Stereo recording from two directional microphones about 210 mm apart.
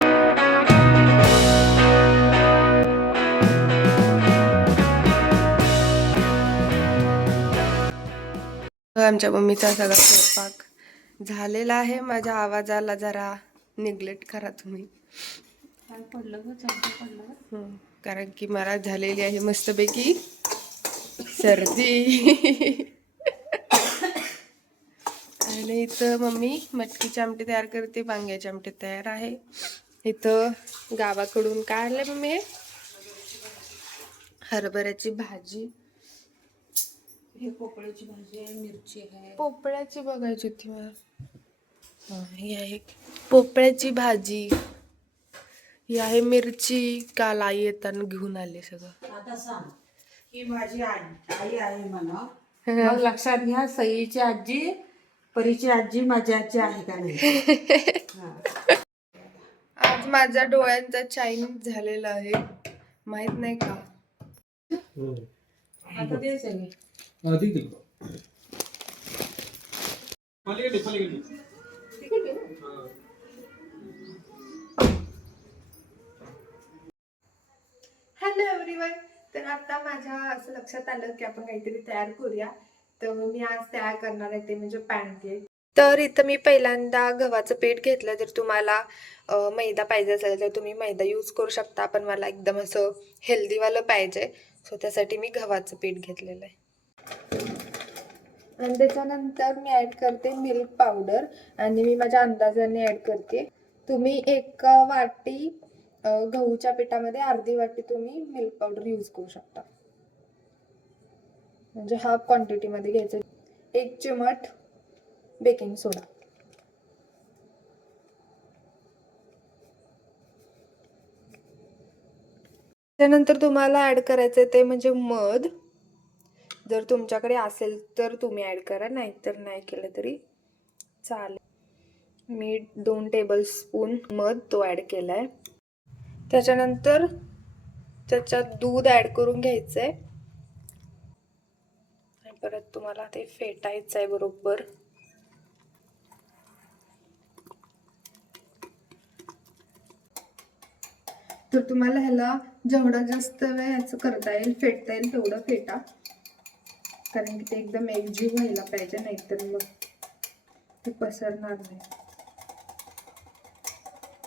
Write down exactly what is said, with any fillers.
आमच्या मम्मीचा सगळा स्वयंपाक झालेला आहे. माझ्या आवाजाला जरा निग्लेक्ट करा तुम्ही. काय पडलं ग? चांगलं पडलं कारण की मला झालेली आहे मस्तपैकी सर्दी. आणि इथं मम्मी मटकीची आमटी तयार करते, वांग्याची आमटी तयार आहे. इथं गावाकडून काय आणलं मम्मी? हरभऱ्याची भाजी, हे पोपळ्याची भाजी आहे, मिरची आहे. पोपळ्याची बघायची होती मला. हा ही आहे पोपळ्याची भाजी, ही आहे मिरची. काल आई येताना घेऊन आले सगळं. आता सांग ही माझी आई आहे म्हणा, मग लक्षात घ्या. सईची आजी, परीची आजी, माझी आजी आहे का नाही. आज माझ्या डोळ्यांचा चायनीज झालेला आहे, माहित नाही का. आता तेच आहे हॅलो एव्हरीवन. तर आता माझ्या असं लक्षात आलं की आपण काहीतरी तयार करूया. तर मी आज तयार करणार आहे ते म्हणजे पॅनकेक. तर इथं मी पहिल्यांदा गव्हाचं पीठ घेतलं. जर तुम्हाला मैदा पाहिजे असेल तर तुम्ही मैदा यूज करू शकता, पण मला एकदम असं हेल्दीवालं पाहिजे, सो त्यासाठी मी गव्हाचं पीठ घेतलेलं आहे. आणि त्याच्यानंतर मी ॲड करते मिल्क पावडर, आणि मी माझ्या अंदाजाने ॲड करते. तुम्ही एक वाटी गहूच्या पिठामध्ये अर्धी वाटी तुम्ही मिल्क पावडर यूज करू शकता, म्हणजे हाफ क्वांटिटीमध्ये घ्यायचं. एक चिमट बेकिंग सोडा, त्यानंतर तुम्हाला ॲड करायचं ते म्हणजे मध. जर तुमच्याकडे असेल तर तुम्ही ॲड करा, नाही तर नाही केलं तरी चालेल. मी दोन टेबल स्पून मध तो ॲड केला आहे. त्याच्यानंतर त्याच्यात दूध ॲड करून घ्यायचं आहे, आणि परत तुम्हाला ते फेटायचं आहे बरोबर. तर तुम्हाला ह्याला जेवढा जास्त वेळ ह्याचं करता येईल, फेटता येईल तेवढं फेटा, कारण की ते एकदम एकजीव व्हायला पाहिजे, नाहीतर मग ते पसरणार नाही.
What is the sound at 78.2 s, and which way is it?
A woman's voice, 5° left (ahead or behind).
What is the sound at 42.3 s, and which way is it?
Speech, centre (ahead or behind).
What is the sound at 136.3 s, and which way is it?
Speech, centre (ahead or behind).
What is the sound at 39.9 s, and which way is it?
Speech, 30° left (ahead or behind).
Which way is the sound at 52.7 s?
5° right (ahead or behind).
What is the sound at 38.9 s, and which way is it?
Speech, 50° left (ahead or behind).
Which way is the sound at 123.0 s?
5° right (ahead or behind).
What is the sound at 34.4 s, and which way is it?
Speech, centre (ahead or behind).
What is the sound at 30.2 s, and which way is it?
Speech, centre (ahead or behind).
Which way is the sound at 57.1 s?
Centre (ahead or behind).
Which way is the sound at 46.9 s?
Centre (ahead or behind).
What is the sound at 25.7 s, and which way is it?
Speech, centre (ahead or behind).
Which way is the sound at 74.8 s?
15° right (ahead or behind).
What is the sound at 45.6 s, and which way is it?
Speech, 10° left (ahead or behind).